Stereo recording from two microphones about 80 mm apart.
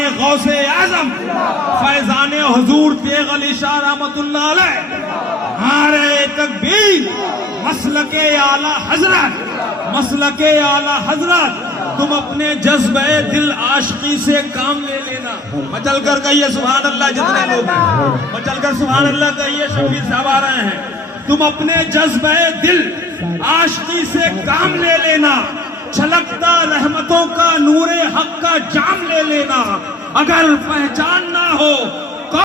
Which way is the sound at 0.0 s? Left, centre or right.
Centre.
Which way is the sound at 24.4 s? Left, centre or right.
Right.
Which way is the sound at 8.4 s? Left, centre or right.
Right.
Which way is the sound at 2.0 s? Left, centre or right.
Centre.